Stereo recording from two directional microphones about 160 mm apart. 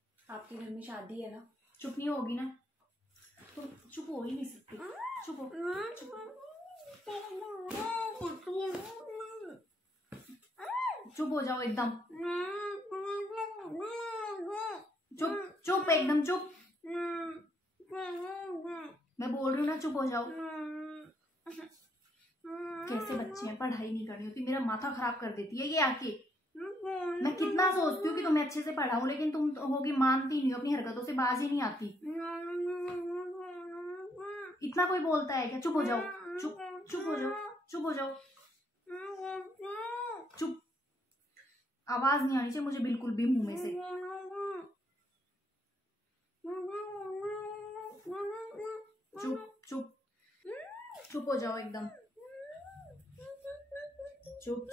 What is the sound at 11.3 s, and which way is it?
A woman's voice, 20° left (ahead or behind).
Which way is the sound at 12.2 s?
5° left (ahead or behind).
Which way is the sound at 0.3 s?
10° right (ahead or behind).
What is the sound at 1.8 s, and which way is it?
Speech, 15° left (ahead or behind).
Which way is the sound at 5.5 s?
Centre (ahead or behind).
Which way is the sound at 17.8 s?
5° left (ahead or behind).